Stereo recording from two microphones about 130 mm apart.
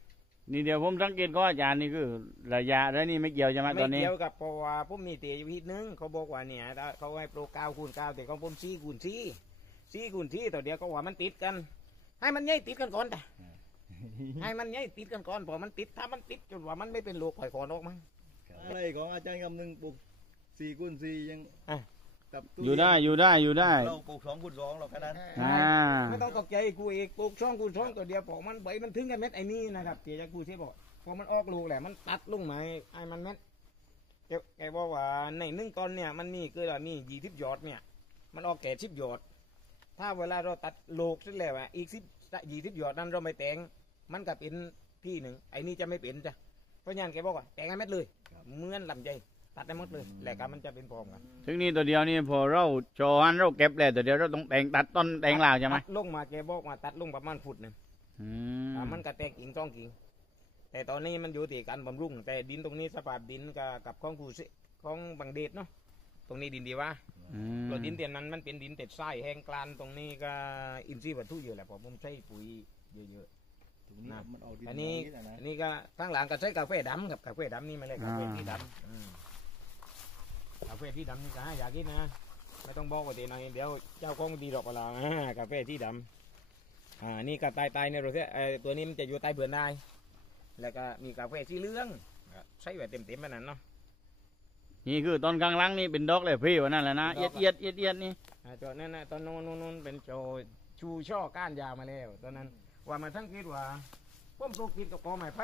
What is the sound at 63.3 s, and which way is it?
Speech, 25° left (ahead or behind).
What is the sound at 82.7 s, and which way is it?
Speech, 55° left (ahead or behind).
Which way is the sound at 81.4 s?
30° left (ahead or behind).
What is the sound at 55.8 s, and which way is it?
Speech, 20° left (ahead or behind).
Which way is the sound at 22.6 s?
55° right (ahead or behind).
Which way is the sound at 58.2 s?
15° right (ahead or behind).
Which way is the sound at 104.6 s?
20° left (ahead or behind).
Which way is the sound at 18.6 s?
90° right.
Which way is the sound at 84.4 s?
50° left (ahead or behind).